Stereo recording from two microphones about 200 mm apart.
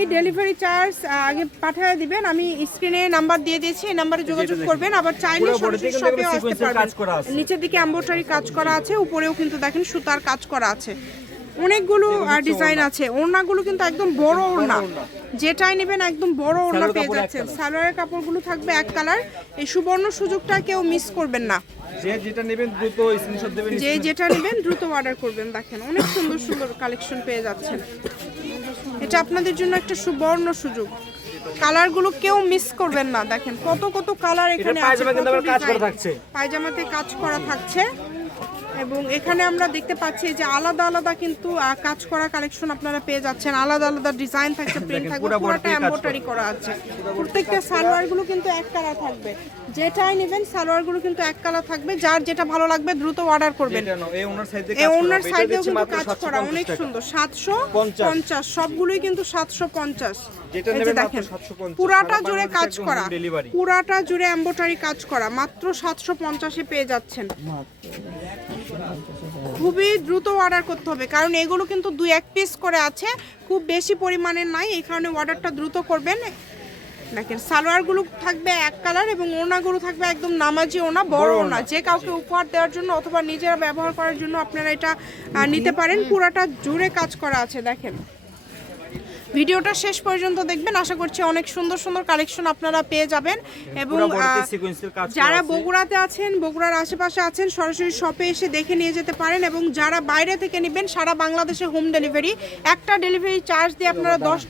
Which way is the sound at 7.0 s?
15° left (ahead or behind).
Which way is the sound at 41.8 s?
10° left (ahead or behind).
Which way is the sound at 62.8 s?
Centre (ahead or behind).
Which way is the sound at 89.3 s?
Centre (ahead or behind).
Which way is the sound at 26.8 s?
5° left (ahead or behind).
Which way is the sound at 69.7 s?
Centre (ahead or behind).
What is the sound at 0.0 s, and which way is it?
Speech, 10° right (ahead or behind).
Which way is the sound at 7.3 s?
10° right (ahead or behind).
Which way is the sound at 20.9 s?
Centre (ahead or behind).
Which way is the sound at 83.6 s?
5° right (ahead or behind).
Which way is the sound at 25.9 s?
20° left (ahead or behind).